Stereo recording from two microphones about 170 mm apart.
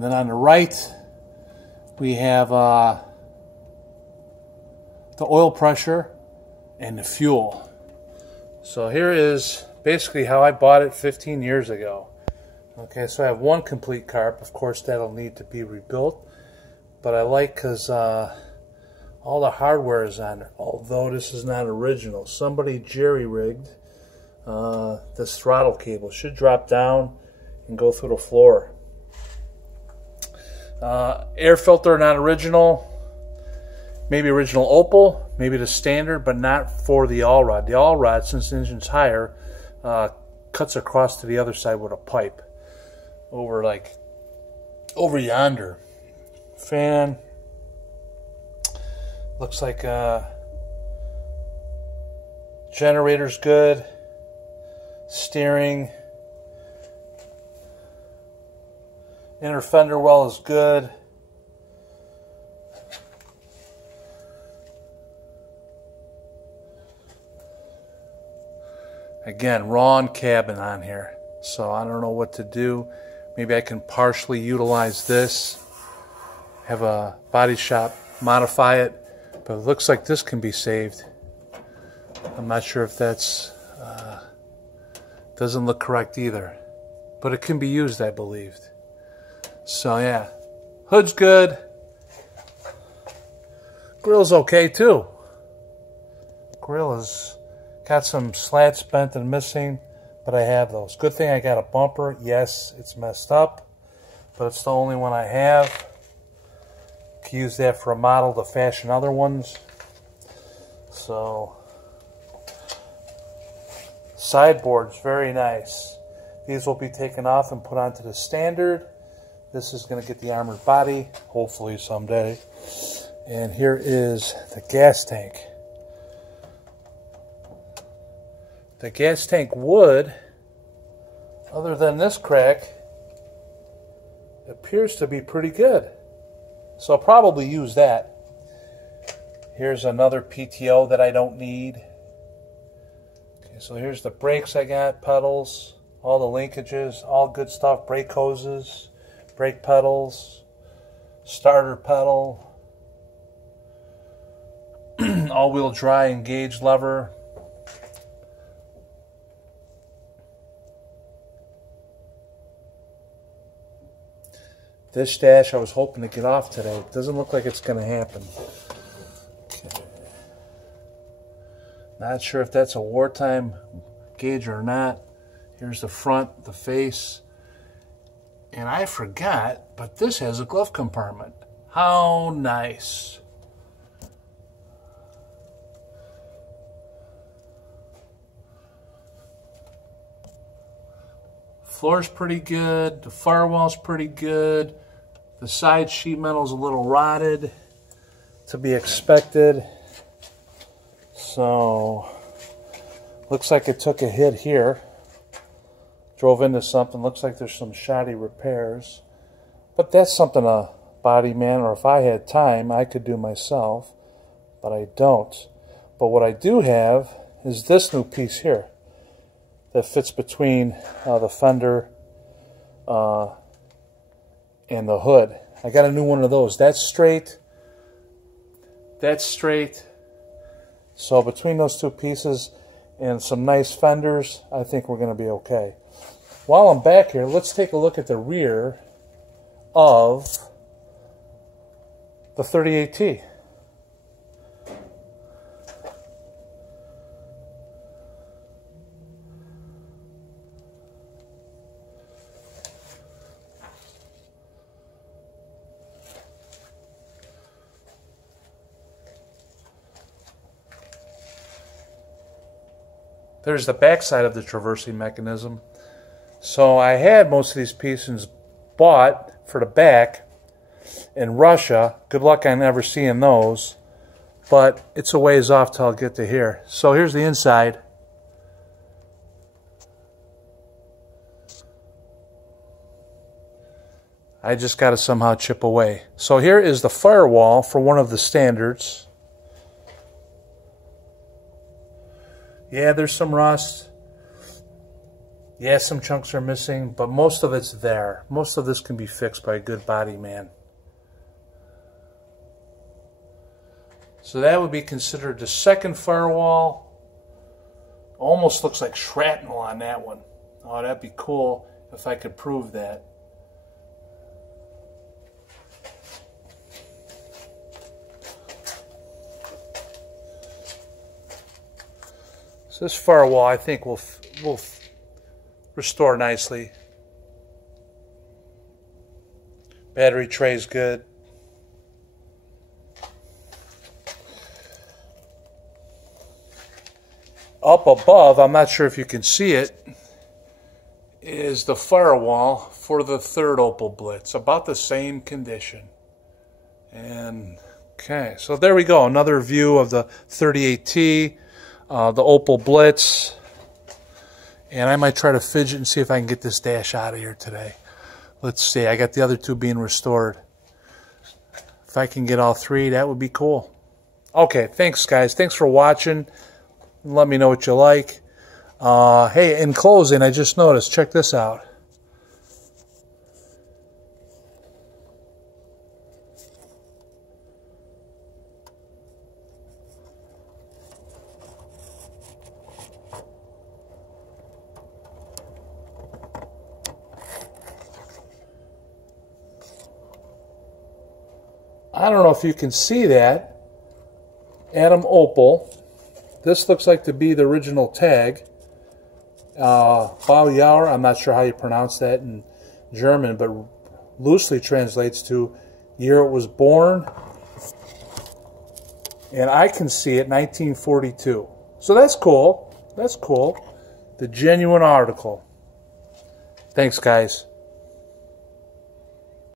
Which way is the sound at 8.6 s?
5° right (ahead or behind).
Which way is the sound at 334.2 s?
25° right (ahead or behind).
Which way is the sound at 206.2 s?
15° right (ahead or behind).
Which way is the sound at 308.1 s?
10° right (ahead or behind).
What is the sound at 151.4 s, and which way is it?
Speech, centre (ahead or behind).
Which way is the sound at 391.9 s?
20° left (ahead or behind).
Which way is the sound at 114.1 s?
20° right (ahead or behind).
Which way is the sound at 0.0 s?
10° right (ahead or behind).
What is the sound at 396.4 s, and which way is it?
Speech, 10° left (ahead or behind).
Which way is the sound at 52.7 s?
5° right (ahead or behind).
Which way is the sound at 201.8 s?
30° right (ahead or behind).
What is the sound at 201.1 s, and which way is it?
Speech, 40° right (ahead or behind).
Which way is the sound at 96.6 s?
5° right (ahead or behind).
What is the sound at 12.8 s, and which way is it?
Speech, 20° right (ahead or behind).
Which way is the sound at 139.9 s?
5° right (ahead or behind).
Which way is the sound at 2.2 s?
15° right (ahead or behind).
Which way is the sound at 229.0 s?
5° left (ahead or behind).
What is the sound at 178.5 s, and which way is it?
Speech, centre (ahead or behind).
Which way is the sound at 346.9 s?
15° left (ahead or behind).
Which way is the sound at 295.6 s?
15° right (ahead or behind).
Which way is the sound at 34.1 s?
5° right (ahead or behind).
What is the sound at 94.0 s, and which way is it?
Speech, 20° right (ahead or behind).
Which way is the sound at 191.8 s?
10° left (ahead or behind).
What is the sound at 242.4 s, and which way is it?
Speech, 15° right (ahead or behind).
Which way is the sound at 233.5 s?
25° right (ahead or behind).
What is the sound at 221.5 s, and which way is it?
Speech, 50° right (ahead or behind).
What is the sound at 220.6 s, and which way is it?
Speech, 30° right (ahead or behind).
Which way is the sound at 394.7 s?
20° left (ahead or behind).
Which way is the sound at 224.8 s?
30° right (ahead or behind).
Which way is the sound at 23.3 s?
25° right (ahead or behind).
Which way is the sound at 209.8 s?
25° right (ahead or behind).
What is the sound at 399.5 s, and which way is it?
Speech, 15° left (ahead or behind).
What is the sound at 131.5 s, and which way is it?
Speech, 25° right (ahead or behind).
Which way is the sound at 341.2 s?
15° left (ahead or behind).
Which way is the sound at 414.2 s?
10° left (ahead or behind).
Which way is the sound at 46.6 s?
Centre (ahead or behind).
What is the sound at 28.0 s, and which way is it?
Speech, 45° left (ahead or behind).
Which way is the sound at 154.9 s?
5° right (ahead or behind).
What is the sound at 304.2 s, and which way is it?
Speech, centre (ahead or behind).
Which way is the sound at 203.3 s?
30° right (ahead or behind).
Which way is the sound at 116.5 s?
15° right (ahead or behind).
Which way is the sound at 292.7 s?
15° right (ahead or behind).